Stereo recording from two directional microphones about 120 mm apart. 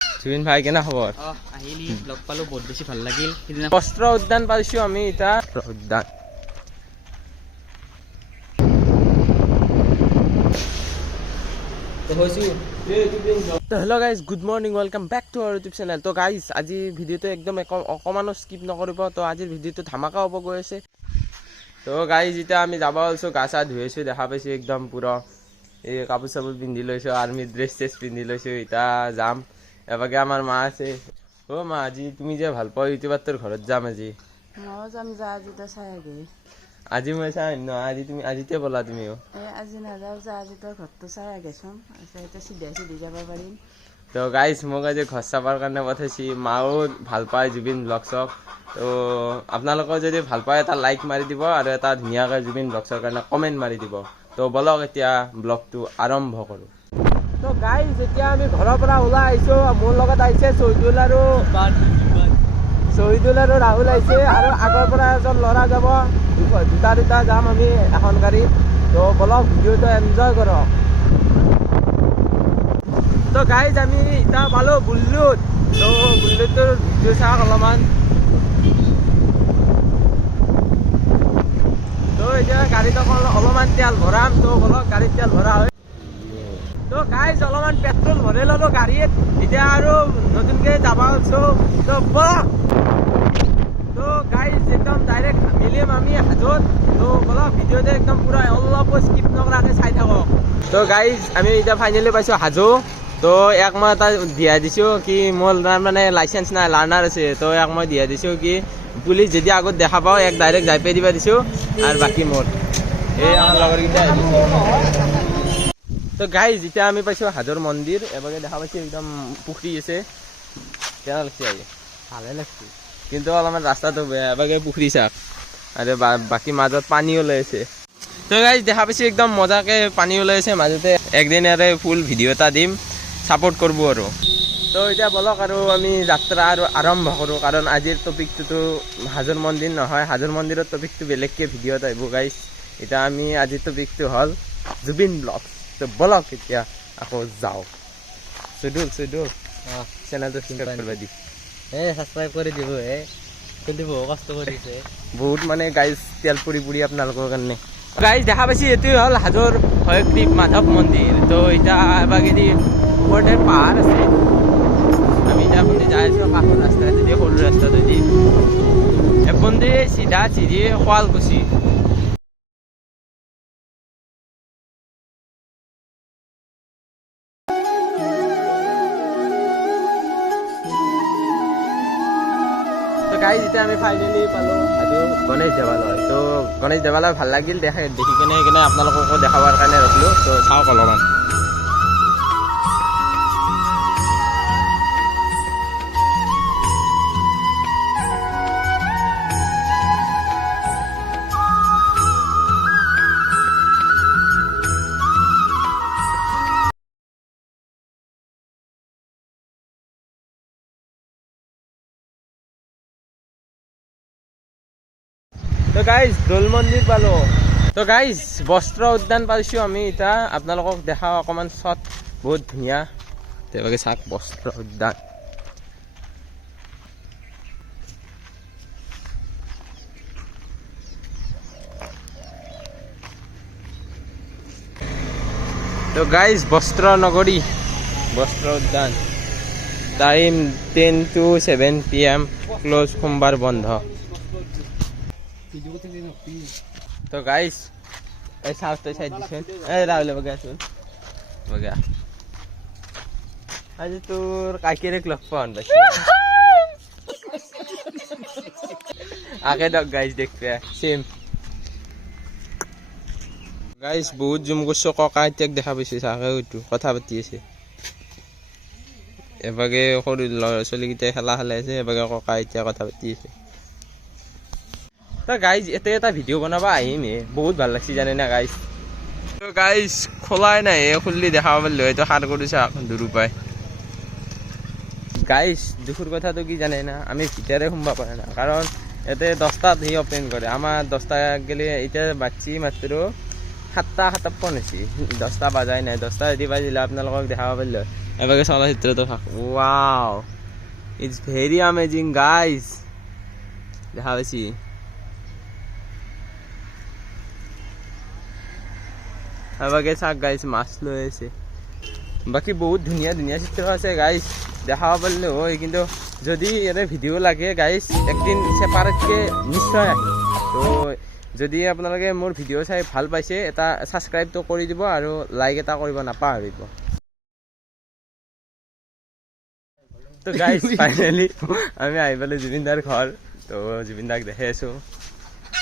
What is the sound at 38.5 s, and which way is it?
Speech, centre (ahead or behind).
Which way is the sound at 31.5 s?
Centre (ahead or behind).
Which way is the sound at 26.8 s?
5° left (ahead or behind).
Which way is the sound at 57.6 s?
20° left (ahead or behind).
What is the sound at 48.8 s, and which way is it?
Speech, 5° right (ahead or behind).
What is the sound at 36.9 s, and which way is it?
Speech, centre (ahead or behind).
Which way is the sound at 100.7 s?
30° left (ahead or behind).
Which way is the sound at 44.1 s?
5° right (ahead or behind).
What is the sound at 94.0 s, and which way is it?
Boat, 15° left (ahead or behind).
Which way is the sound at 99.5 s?
15° left (ahead or behind).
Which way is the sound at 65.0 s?
10° left (ahead or behind).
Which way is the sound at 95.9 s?
15° left (ahead or behind).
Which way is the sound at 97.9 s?
15° left (ahead or behind).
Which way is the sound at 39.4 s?
30° right (ahead or behind).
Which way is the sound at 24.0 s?
10° left (ahead or behind).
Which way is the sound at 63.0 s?
15° left (ahead or behind).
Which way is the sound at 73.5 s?
20° left (ahead or behind).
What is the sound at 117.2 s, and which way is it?
Speech, 25° right (ahead or behind).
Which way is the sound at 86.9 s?
15° left (ahead or behind).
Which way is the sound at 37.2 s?
15° right (ahead or behind).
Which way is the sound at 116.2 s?
10° right (ahead or behind).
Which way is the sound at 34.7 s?
25° right (ahead or behind).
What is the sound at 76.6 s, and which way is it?
Speech, 15° left (ahead or behind).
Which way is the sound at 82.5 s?
20° left (ahead or behind).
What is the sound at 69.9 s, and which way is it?
Speech, 20° left (ahead or behind).